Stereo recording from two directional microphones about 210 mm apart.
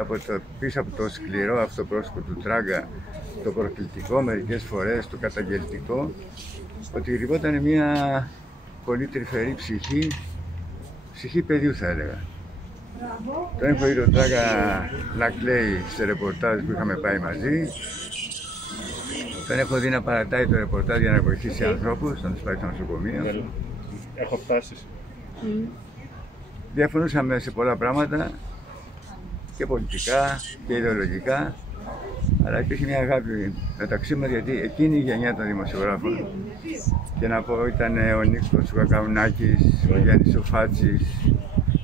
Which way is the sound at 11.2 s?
Centre (ahead or behind).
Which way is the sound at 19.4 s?
Centre (ahead or behind).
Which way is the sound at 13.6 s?
Centre (ahead or behind).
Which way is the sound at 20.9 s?
5° right (ahead or behind).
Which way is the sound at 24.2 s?
45° left (ahead or behind).